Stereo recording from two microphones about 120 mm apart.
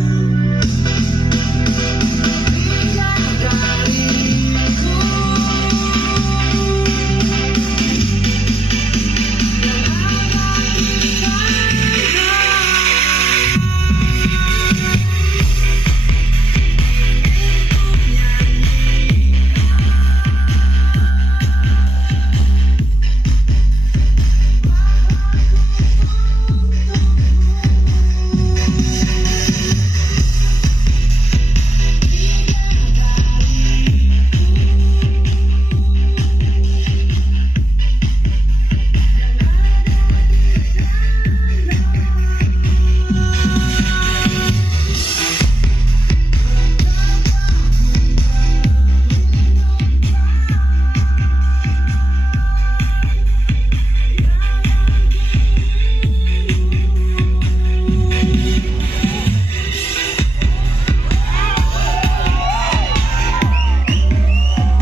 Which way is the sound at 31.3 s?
65° left (ahead or behind).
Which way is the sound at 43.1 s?
75° left (ahead or behind).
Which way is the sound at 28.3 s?
30° left (ahead or behind).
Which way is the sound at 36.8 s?
90° left.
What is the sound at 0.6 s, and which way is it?
Music, 40° left (ahead or behind).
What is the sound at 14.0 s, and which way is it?
Music, 50° left (ahead or behind).